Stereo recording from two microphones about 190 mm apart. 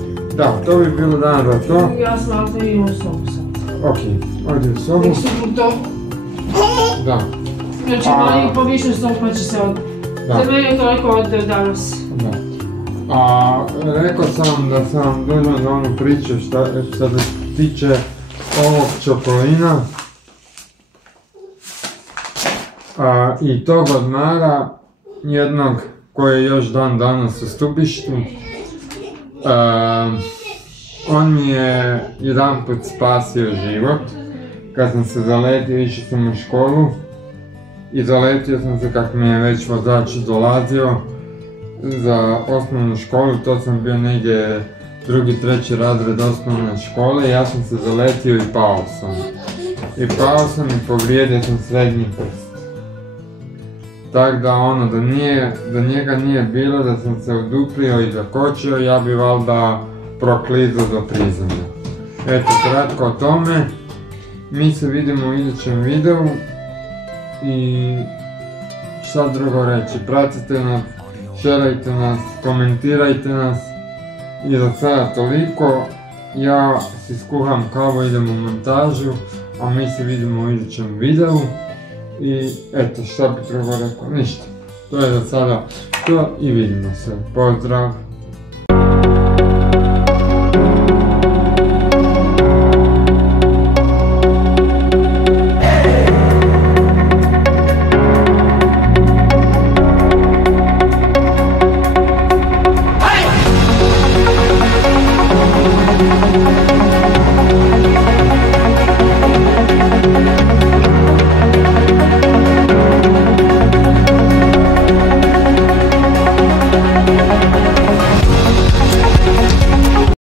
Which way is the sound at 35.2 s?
10° right (ahead or behind).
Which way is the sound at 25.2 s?
15° right (ahead or behind).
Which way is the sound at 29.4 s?
15° right (ahead or behind).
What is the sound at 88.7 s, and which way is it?
Music, centre (ahead or behind).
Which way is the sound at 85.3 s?
25° right (ahead or behind).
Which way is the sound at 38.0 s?
20° right (ahead or behind).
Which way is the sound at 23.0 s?
15° right (ahead or behind).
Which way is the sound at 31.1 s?
15° right (ahead or behind).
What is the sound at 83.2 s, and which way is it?
Speech, 20° right (ahead or behind).